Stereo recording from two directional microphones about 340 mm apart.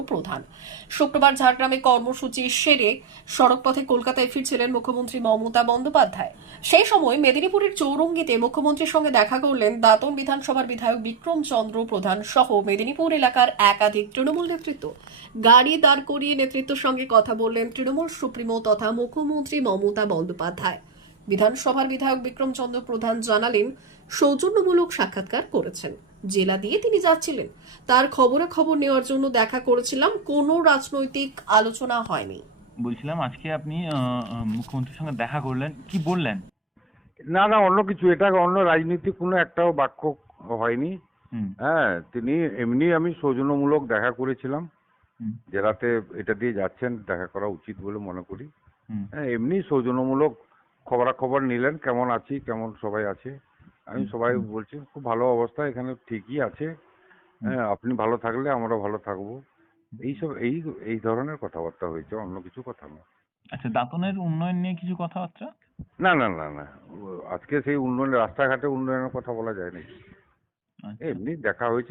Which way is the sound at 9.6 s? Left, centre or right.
Centre.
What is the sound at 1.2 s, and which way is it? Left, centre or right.
Speech, centre.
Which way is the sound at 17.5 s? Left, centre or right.
Centre.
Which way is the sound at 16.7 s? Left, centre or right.
Right.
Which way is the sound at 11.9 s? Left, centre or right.
Centre.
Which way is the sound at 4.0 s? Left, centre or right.
Centre.